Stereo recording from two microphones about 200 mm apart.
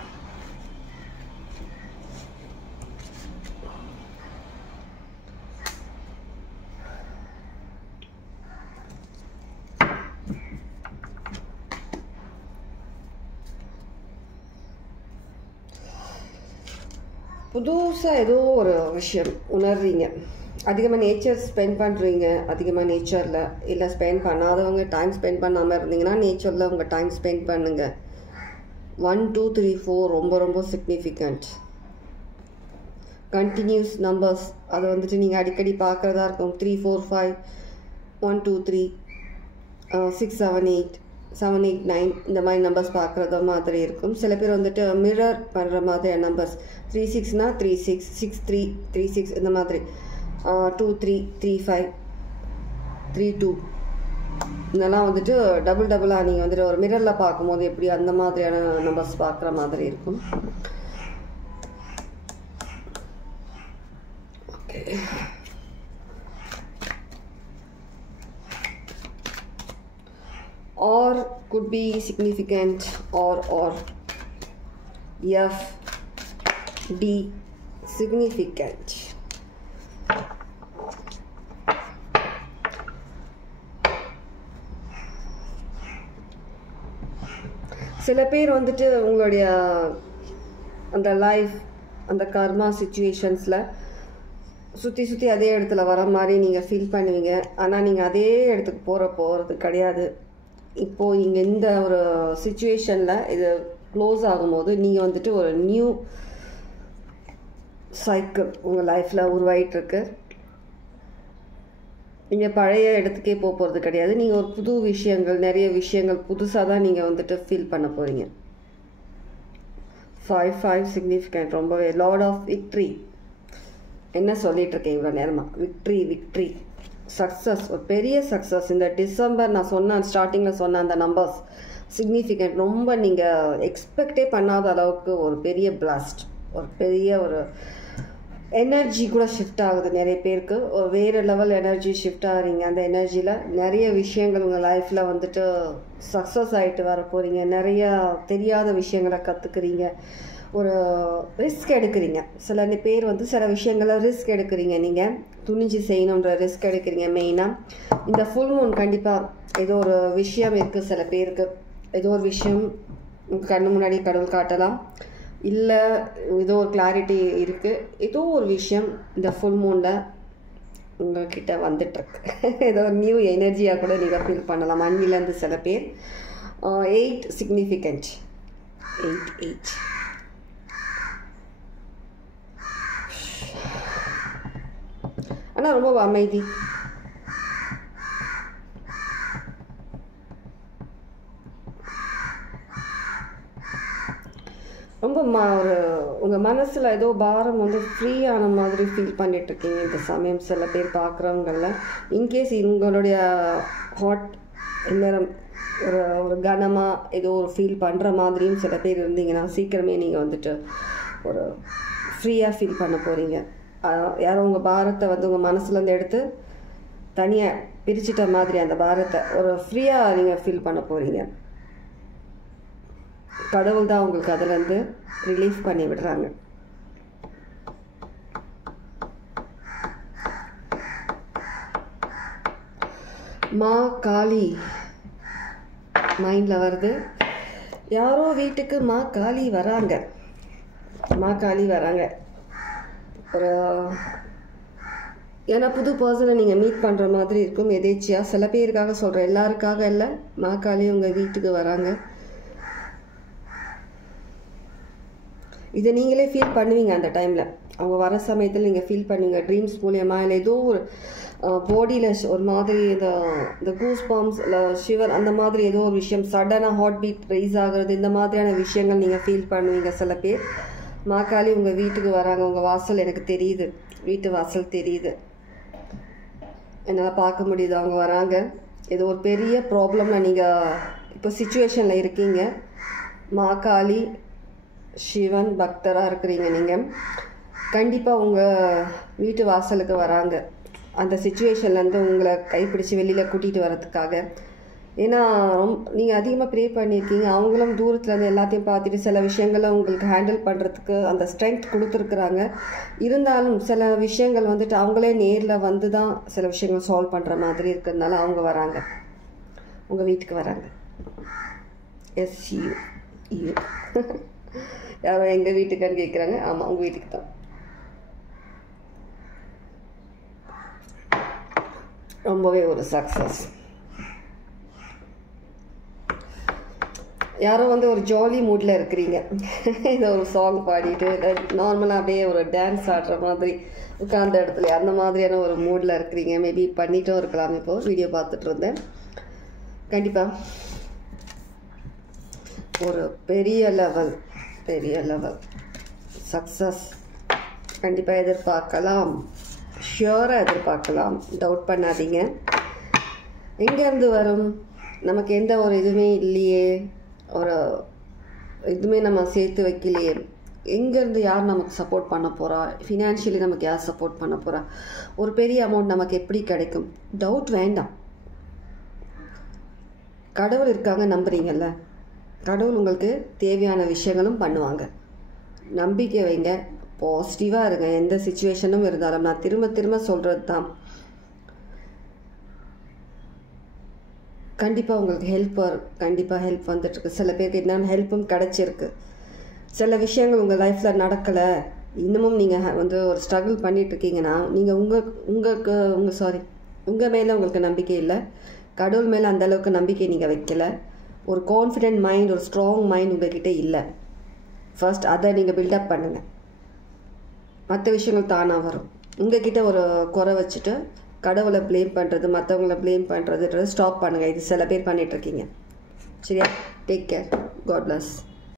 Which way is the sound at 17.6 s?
35° right (ahead or behind).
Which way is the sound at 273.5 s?
40° right (ahead or behind).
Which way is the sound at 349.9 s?
40° right (ahead or behind).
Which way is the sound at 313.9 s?
35° right (ahead or behind).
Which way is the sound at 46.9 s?
40° right (ahead or behind).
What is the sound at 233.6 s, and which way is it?
Speech, 40° right (ahead or behind).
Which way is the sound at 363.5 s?
40° right (ahead or behind).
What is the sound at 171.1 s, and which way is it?
A woman's voice, 35° right (ahead or behind).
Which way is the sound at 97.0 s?
35° right (ahead or behind).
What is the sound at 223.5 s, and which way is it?
A woman's voice, 40° right (ahead or behind).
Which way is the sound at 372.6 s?
45° right (ahead or behind).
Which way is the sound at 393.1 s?
40° right (ahead or behind).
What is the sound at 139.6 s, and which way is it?
Speech, 40° right (ahead or behind).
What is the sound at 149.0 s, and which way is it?
Speech, 40° right (ahead or behind).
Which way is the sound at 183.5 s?
40° right (ahead or behind).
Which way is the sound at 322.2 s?
35° right (ahead or behind).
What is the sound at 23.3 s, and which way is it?
Speech, 40° right (ahead or behind).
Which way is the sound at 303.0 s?
40° right (ahead or behind).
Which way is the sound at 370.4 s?
40° right (ahead or behind).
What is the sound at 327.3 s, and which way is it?
A man's voice, 35° right (ahead or behind).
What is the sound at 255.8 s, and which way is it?
A woman's voice, 45° right (ahead or behind).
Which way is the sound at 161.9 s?
40° right (ahead or behind).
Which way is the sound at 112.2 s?
35° right (ahead or behind).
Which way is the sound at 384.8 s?
45° right (ahead or behind).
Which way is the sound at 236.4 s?
40° right (ahead or behind).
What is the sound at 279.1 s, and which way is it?
Speech, 40° right (ahead or behind).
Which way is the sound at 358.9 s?
40° right (ahead or behind).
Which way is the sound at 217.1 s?
40° right (ahead or behind).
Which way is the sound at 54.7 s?
40° right (ahead or behind).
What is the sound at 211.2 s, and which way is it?
A woman's voice, 35° right (ahead or behind).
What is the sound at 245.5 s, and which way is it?
Speech, 45° right (ahead or behind).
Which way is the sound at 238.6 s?
45° right (ahead or behind).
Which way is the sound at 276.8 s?
40° right (ahead or behind).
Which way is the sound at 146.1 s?
40° right (ahead or behind).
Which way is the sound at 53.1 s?
40° right (ahead or behind).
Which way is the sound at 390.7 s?
45° right (ahead or behind).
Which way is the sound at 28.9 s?
40° right (ahead or behind).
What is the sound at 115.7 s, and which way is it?
Speech, 35° right (ahead or behind).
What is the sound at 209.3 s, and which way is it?
A woman's voice, 40° right (ahead or behind).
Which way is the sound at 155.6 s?
35° right (ahead or behind).